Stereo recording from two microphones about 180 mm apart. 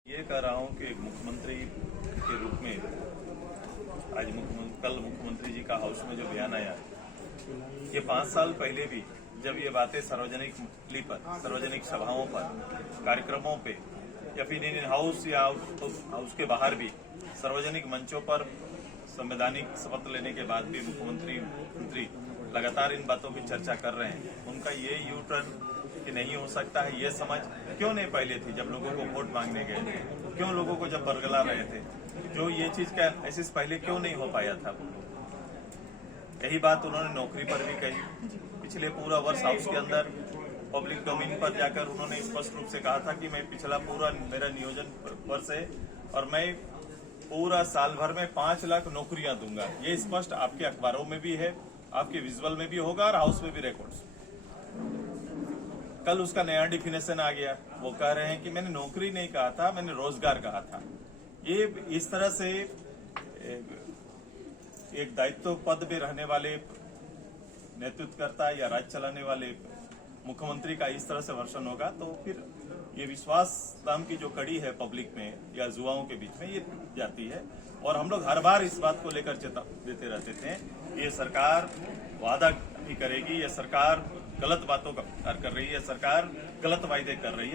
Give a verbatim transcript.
ये कह रहा हूँ कि मुख्यमंत्री के रूप में आज मुख्यमंत्री कल मुख्यमंत्री जी का हाउस में जो बयान आया, ये पांच साल पहले भी जब ये बातें सार्वजनिक मंच पर, सार्वजनिक सभाओं पर, कार्यक्रमों पे या फिर इन हाउस या हाउस के बाहर भी सार्वजनिक मंचों पर संवैधानिक शपथ लेने के बाद भी मुख्यमंत्री मंत्री लगातार इन बातों की चर्चा कर रहे हैं। उनका ये यू टर्न कि नहीं हो सकता है, ये समझ क्यों नहीं पहले थी जब लोगों को वोट मांगने गए थे, क्यों लोगों को जब बरगला रहे थे, जो ये चीज का एहसास पहले क्यों नहीं हो पाया था। यही बात उन्होंने नौकरी पर भी कही। पिछले पूरा वर्ष हाउस के अंदर पब्लिक डोमेन पर जाकर उन्होंने स्पष्ट रूप से कहा था कि मैं पिछला पूरा मेरा नियोजन वर्ष है और मैं पूरा साल भर में पांच लाख नौकरियां दूंगा। ये स्पष्ट आपके अखबारों में भी है, आपके विजुअल में भी होगा और हाउस में भी रिकॉर्ड्स। कल उसका नया डिफिनेशन आ गया, वो कह रहे हैं कि मैंने नौकरी नहीं कहा था, मैंने रोजगार कहा था। ये इस तरह से एक दायित्व पद में रहने वाले नेतृत्वकर्ता या राज्य चलाने वाले मुख्यमंत्री का इस तरह से वर्षन होगा तो फिर ये विश्वास नाम की जो कड़ी है पब्लिक में या युवाओं के बीच में, ये जाती है। और हम लोग हर बार इस बात को लेकर चेता देते रहते थे, ये सरकार वादा भी करेगी, ये सरकार गलत बातों का कर रही है, सरकार गलत वायदे कर रही है।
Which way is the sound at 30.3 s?
15° right (ahead or behind).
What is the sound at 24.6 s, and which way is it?
A man's voice, 15° right (ahead or behind).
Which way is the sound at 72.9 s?
15° right (ahead or behind).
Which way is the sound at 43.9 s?
20° right (ahead or behind).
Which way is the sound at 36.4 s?
15° right (ahead or behind).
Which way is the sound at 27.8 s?
15° right (ahead or behind).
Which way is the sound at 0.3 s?
15° right (ahead or behind).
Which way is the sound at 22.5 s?
10° right (ahead or behind).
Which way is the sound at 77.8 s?
10° right (ahead or behind).